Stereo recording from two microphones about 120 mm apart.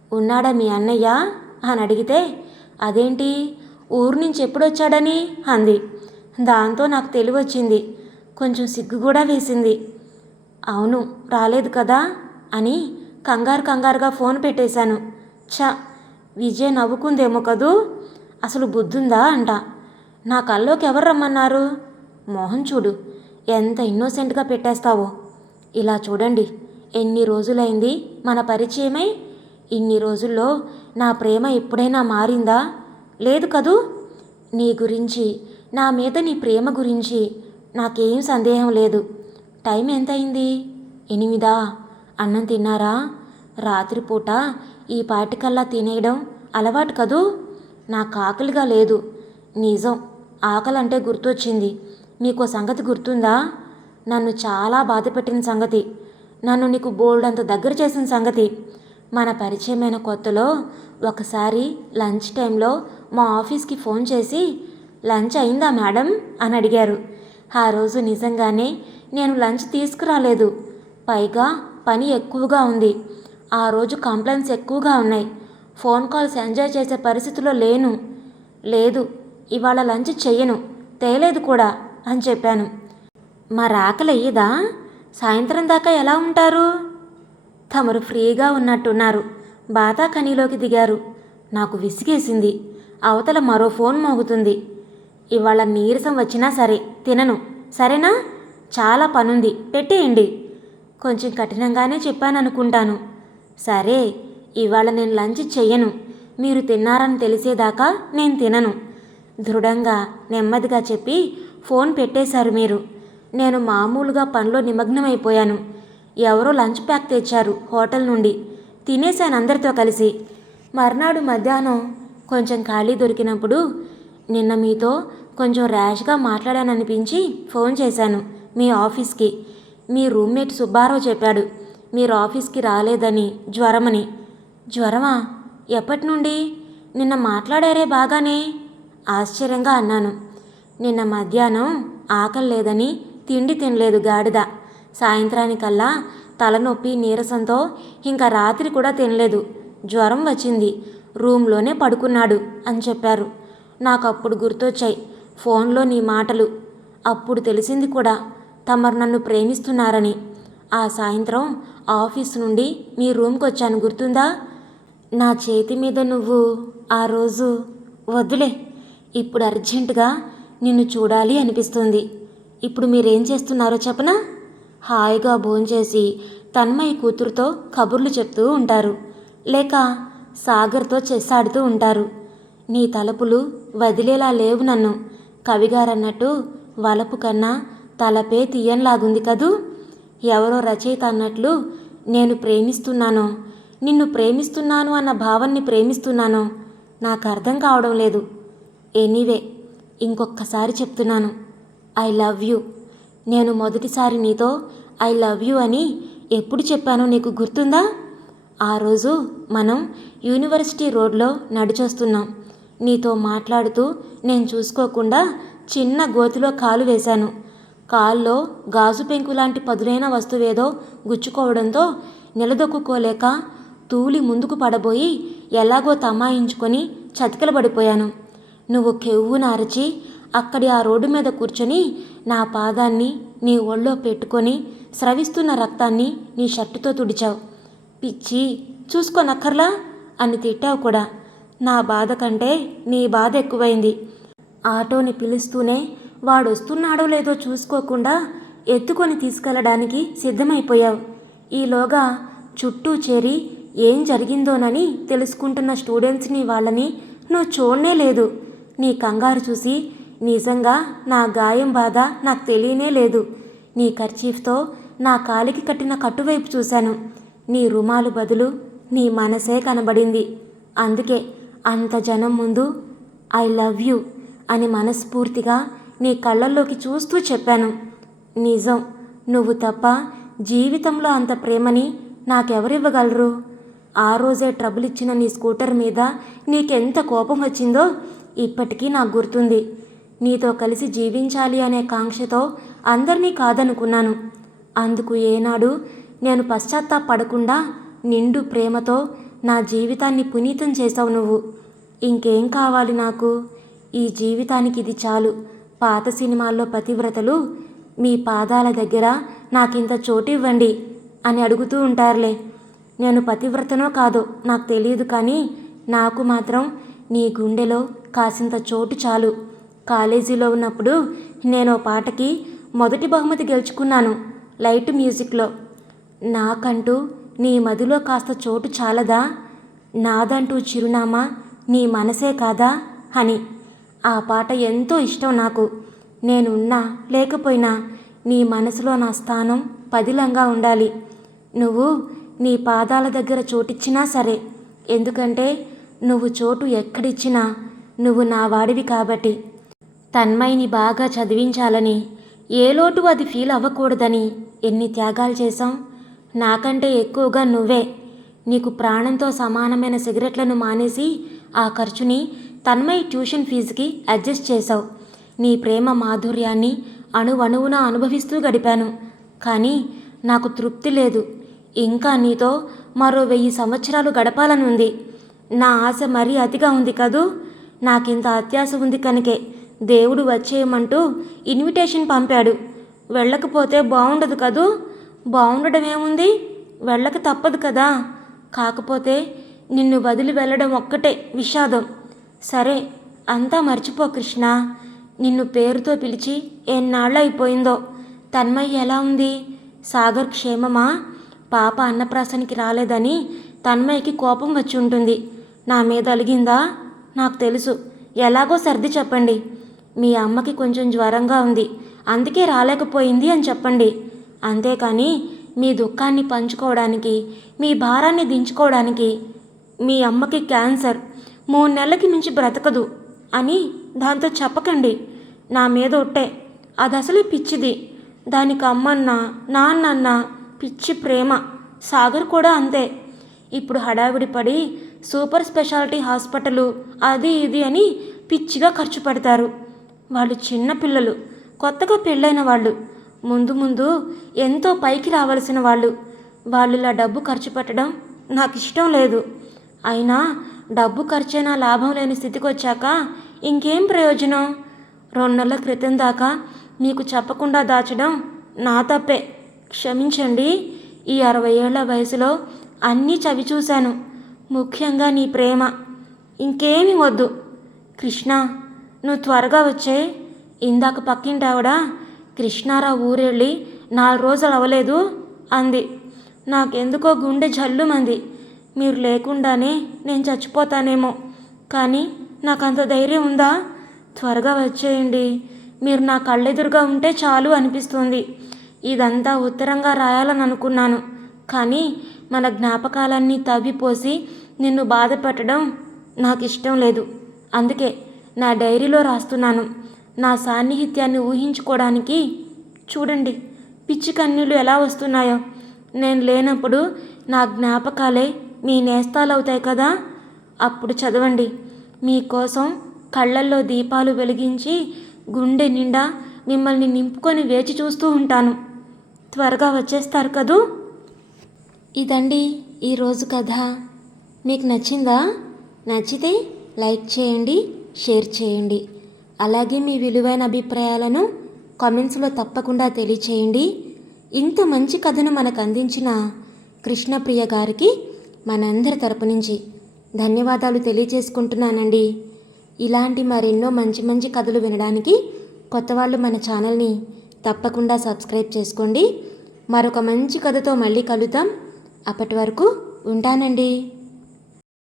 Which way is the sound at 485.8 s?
10° left (ahead or behind).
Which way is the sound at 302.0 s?
15° left (ahead or behind).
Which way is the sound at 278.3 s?
15° left (ahead or behind).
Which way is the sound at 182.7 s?
15° left (ahead or behind).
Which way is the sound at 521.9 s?
35° left (ahead or behind).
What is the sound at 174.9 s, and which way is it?
A woman's voice, 15° left (ahead or behind).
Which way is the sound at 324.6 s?
15° left (ahead or behind).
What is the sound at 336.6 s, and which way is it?
A woman's voice, 15° left (ahead or behind).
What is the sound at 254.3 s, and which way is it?
A woman's voice, 15° left (ahead or behind).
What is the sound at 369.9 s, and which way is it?
A woman's voice, 10° left (ahead or behind).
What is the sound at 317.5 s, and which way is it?
A woman's voice, 15° left (ahead or behind).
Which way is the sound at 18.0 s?
10° left (ahead or behind).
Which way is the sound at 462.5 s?
10° left (ahead or behind).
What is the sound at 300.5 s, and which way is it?
A woman's voice, 10° left (ahead or behind).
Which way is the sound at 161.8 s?
10° left (ahead or behind).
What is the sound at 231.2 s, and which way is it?
A woman's voice, 10° left (ahead or behind).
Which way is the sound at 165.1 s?
15° left (ahead or behind).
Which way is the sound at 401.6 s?
10° left (ahead or behind).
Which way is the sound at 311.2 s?
15° left (ahead or behind).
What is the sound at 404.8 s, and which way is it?
A woman's voice, 10° left (ahead or behind).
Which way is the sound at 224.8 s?
15° left (ahead or behind).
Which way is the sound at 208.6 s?
15° left (ahead or behind).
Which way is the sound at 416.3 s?
5° left (ahead or behind).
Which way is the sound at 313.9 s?
15° left (ahead or behind).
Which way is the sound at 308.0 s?
15° left (ahead or behind).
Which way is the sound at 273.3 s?
15° left (ahead or behind).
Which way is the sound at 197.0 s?
20° left (ahead or behind).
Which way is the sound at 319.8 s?
15° left (ahead or behind).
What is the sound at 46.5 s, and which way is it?
A woman's voice, 15° left (ahead or behind).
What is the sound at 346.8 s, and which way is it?
A woman's voice, 15° left (ahead or behind).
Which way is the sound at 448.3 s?
25° left (ahead or behind).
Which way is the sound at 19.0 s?
15° left (ahead or behind).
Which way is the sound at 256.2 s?
15° left (ahead or behind).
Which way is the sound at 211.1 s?
10° left (ahead or behind).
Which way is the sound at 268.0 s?
15° left (ahead or behind).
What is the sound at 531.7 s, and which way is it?
A woman's voice, 25° left (ahead or behind).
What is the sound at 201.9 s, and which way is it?
A woman's voice, 15° left (ahead or behind).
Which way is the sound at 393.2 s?
10° left (ahead or behind).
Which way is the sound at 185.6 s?
15° left (ahead or behind).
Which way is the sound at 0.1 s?
5° left (ahead or behind).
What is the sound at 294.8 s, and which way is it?
A woman's voice, 15° left (ahead or behind).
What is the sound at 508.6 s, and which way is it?
A woman's voice, 15° left (ahead or behind).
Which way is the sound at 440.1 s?
15° left (ahead or behind).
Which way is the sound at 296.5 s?
10° left (ahead or behind).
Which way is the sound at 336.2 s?
15° left (ahead or behind).